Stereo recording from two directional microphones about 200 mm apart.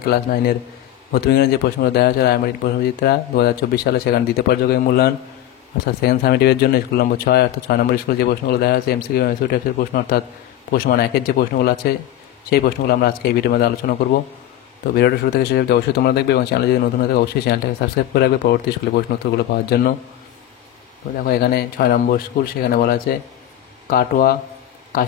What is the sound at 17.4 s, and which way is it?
Speech, 50° left (ahead or behind).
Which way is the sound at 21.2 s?
50° left (ahead or behind).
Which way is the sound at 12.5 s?
50° left (ahead or behind).